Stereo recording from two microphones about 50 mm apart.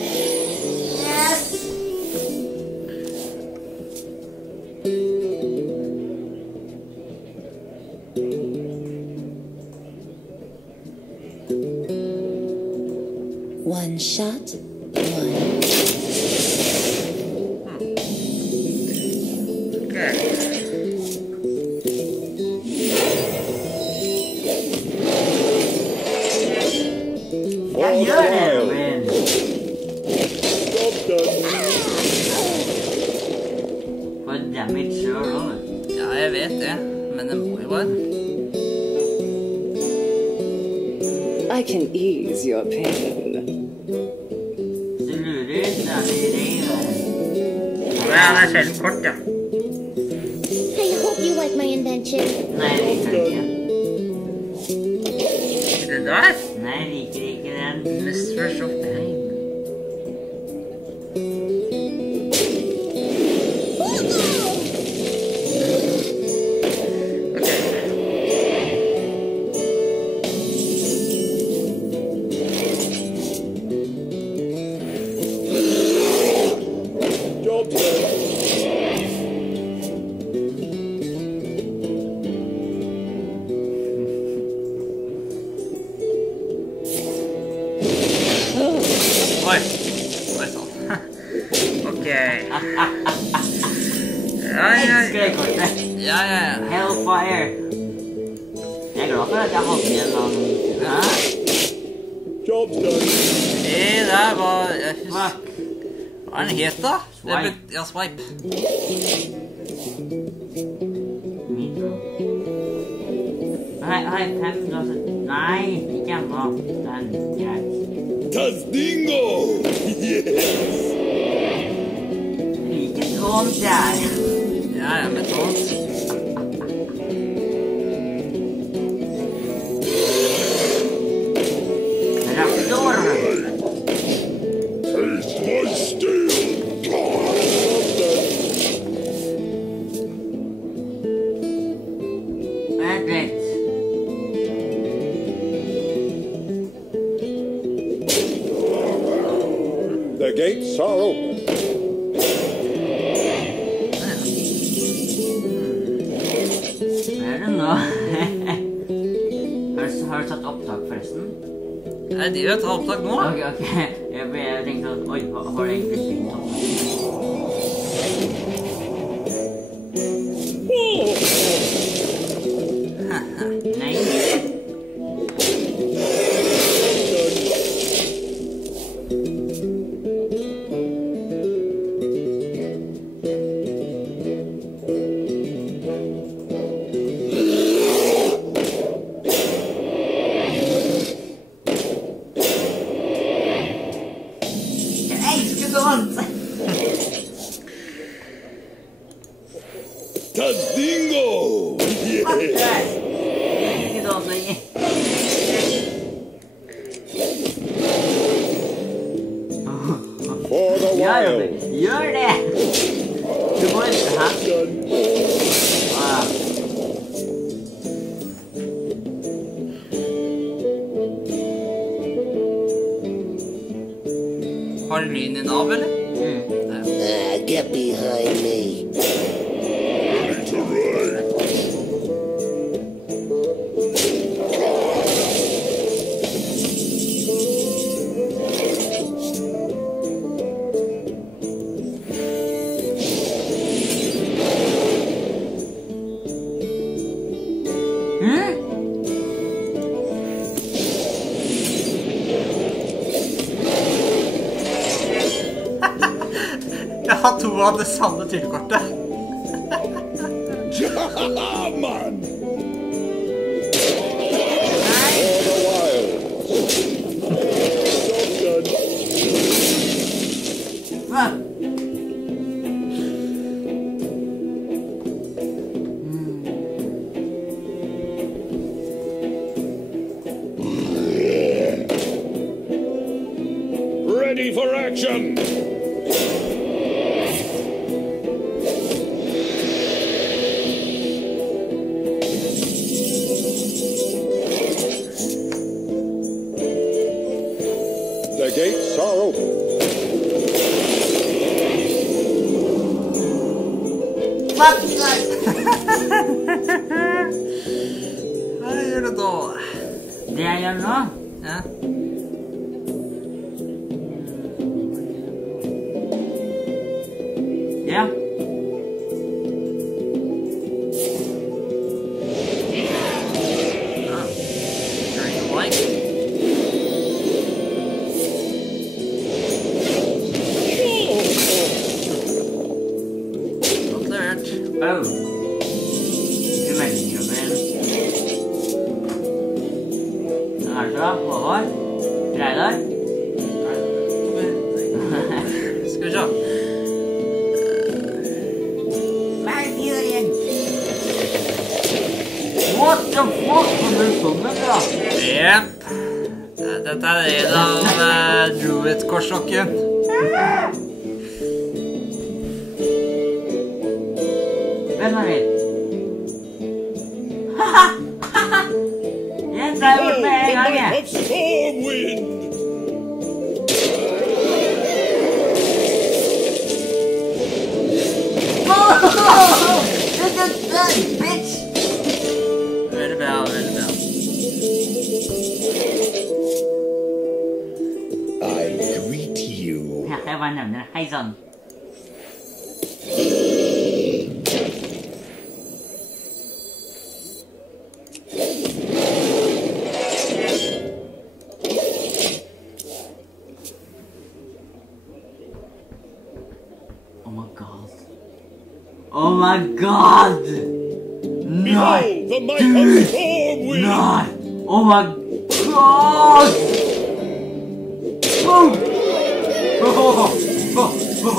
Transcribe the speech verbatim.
One shot, one. Okay. Four down. Får damage selv også. Ja, jeg vet det, men det må jo bare. I can ease your pain. Ja, det er selv kort, ja. I hope you like my invention. Nei, jeg liker det ikke. Ikke det der? Nei, jeg liker ikke den. Mistress of Pain. Oi, oi sånn. Ok. Ja, ja, ja. Ja, ja, ja. Hellfire. Jeg er glad for at jeg hadde igjen den. Ja. Det der var... Hva er den het da? Swipe. Ja, swipe. Nei, nei, fem glasser. Nei, ikke enda. Den, greit. Tastingo! Yes! Like trånt der. Ja, ja, med trånt. Raptor! Taste my steel! Vent litt. The gates are open. Hva er det nå? Har du tatt opptak forresten? Nei, de har tatt opptak nå. Ok, ok. Jeg tenkte at, oi, har du egentlig tenkt opptak? Nei. Tastingo! Yes! Ikke sånn lenge. For the wild! Gjør det! Du må ikke ha. Har du lyden av, eller? Mm. Ja. Uh, get behind me. Jeg har to av det samme tilkortet. Mann! Hva? Ready for action! The gates are open. What? Hva gjør du da? Det jeg gjør nå? Ja. Ja. Oh, du melder vel. Den er så, Håvard? Reidar? Skal vi se. Valkyrie! What the fuck? Har du sånn det da? Jep. Dette er en av Druid-korsokken. Hvem er det? Haha! Haha! Jeg tar bort med en gang, jeg. Oh! This is good, bitch! Veldig bra, veldig bra. I greet you. Ja, jeg bare nevner det. Hei sann. Oh my god! Not! Dude! Not! Oh my god! Oh! Oh! Oh!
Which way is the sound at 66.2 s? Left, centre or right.
Right.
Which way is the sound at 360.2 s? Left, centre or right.
Centre.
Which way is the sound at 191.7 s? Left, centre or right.
Centre.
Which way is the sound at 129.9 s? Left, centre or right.
Centre.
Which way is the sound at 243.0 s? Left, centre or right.
Centre.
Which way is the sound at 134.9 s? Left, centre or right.
Centre.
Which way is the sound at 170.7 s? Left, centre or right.
Centre.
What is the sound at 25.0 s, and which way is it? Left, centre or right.
Vehicle, centre.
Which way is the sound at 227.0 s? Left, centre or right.
Centre.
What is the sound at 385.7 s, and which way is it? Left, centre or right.
Music, right.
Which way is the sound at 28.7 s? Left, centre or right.
Centre.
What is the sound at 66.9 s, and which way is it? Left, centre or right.
Music, centre.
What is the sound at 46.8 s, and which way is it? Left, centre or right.
Music, centre.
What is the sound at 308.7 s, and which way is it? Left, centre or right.
Music, centre.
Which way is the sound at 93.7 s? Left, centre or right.
Centre.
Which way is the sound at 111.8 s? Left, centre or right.
Centre.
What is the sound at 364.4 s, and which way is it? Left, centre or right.
Music, right.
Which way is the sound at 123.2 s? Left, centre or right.
Centre.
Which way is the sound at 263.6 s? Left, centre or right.
Centre.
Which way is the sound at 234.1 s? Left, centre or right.
Centre.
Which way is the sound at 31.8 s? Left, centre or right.
Centre.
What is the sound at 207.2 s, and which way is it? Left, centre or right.
Scrape, centre.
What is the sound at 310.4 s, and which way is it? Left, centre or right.
A woman's voice, right.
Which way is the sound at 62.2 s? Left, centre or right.
Centre.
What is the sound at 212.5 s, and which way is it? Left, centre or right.
Music, centre.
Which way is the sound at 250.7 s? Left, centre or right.
Centre.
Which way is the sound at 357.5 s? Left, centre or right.
Centre.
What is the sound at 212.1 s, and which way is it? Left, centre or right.
Speech, centre.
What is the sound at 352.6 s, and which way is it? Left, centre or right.
Speech, centre.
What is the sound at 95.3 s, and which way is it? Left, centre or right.
Speech, right.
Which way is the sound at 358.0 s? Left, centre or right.
Centre.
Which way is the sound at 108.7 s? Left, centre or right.
Right.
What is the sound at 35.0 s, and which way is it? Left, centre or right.
Speech, centre.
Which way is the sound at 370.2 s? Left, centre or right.
Centre.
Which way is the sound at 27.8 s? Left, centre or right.
Centre.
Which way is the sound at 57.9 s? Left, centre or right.
Centre.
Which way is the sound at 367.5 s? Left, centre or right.
Right.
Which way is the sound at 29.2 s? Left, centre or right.
Centre.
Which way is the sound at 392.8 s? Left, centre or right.
Centre.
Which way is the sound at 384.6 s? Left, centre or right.
Centre.